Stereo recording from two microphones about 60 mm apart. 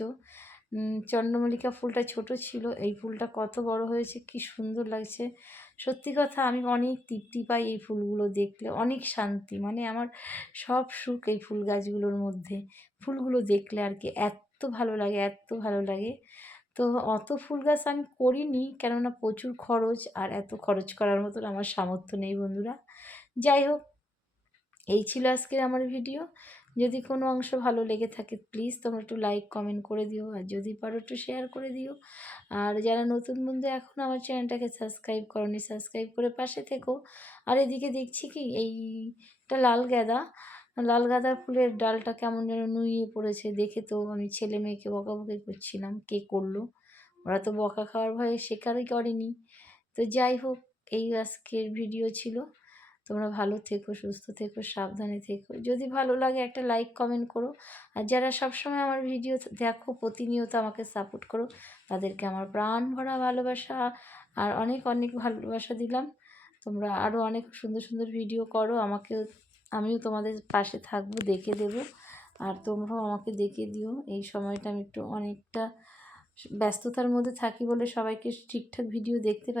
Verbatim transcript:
চন্দ্রমল্লিকা ফুলটা ছোট ছিল, এই ফুলটা কত বড় হয়েছে, কি সুন্দর লাগছে। সত্যি কথা আমি অনেক তৃপ্তি পাই এই ফুলগুলো দেখলে, অনেক শান্তি, মানে আমার সব সুখ এই ফুল গাছগুলোর মধ্যে, ফুলগুলো দেখলে আর কি এত ভালো লাগে, এত ভালো লাগে। তো অত ফুল গাছ আমি করিনি, কেননা প্রচুর খরচ, আর এত খরচ করার মতন আমার সামর্থ্য নেই বন্ধুরা। যাই হোক, এই ছিল আজকের আমার ভিডিও। যদি কোনো অংশ ভালো লেগে থাকে প্লিজ তোমরা একটু লাইক কমেন্ট করে দিও, আর যদি পারো একটু শেয়ার করে দিও। আর যারা নতুন বন্ধু এখন আমার চ্যানেলটাকে সাবস্ক্রাইব করোনি, সাবস্ক্রাইব করে পাশে থেকো। আর এদিকে দেখছি কি এইটা লাল গাঁদা, লাল গাঁদার ফুলের ডালটা কেমন যেন নুয়ে পড়েছে, দেখে তো আমি ছেলে মেয়েকে বকাবকি করছিলাম, কে করলো, ওরা তো বকা খাওয়ার ভয়ে শেখারই করেনি। তো যাই হোক, এই আজকের ভিডিও ছিল। তোমরা ভালো থেকো, সুস্থ থেকো, সাবধানে থেকো। যদি ভালো লাগে একটা লাইক কমেন্ট করো, আর যারা সবসময় আমার ভিডিও দেখো, প্রতিনিয়ত আমাকে সাপোর্ট করো, তাদেরকে আমার প্রাণ ভরা ভালোবাসা আর অনেক অনেক ভালোবাসা দিলাম। তোমরা আরও অনেক সুন্দর সুন্দর ভিডিও করো, আমাকে আমিও তোমাদের পাশে থাকবো, দেখে দেবো, আর তোমরাও আমাকে দেখে দিও। এই সময়টা আমি একটু অনেকটা ব্যস্ততার মধ্যে থাকি বলে সবাইকে ঠিকঠাক ভিডিও দেখতে পাই।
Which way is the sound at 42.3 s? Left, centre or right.
Left.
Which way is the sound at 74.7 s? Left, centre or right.
Left.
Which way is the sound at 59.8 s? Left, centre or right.
Left.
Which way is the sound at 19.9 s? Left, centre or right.
Left.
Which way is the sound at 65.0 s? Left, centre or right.
Left.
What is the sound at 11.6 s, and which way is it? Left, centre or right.
Speech, left.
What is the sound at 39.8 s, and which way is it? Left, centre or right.
A woman's voice, left.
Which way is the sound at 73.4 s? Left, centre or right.
Left.